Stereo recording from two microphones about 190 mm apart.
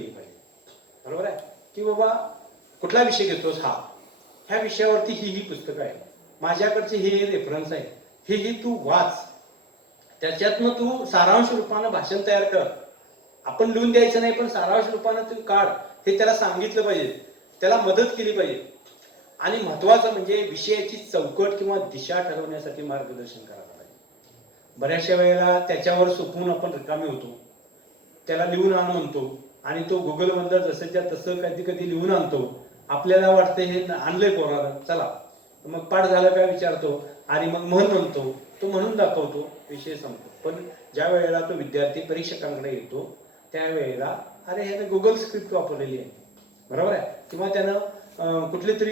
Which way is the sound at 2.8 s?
55° right (ahead or behind).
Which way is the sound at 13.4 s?
55° right (ahead or behind).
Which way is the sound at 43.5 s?
55° right (ahead or behind).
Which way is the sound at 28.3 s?
55° right (ahead or behind).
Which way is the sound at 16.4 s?
55° right (ahead or behind).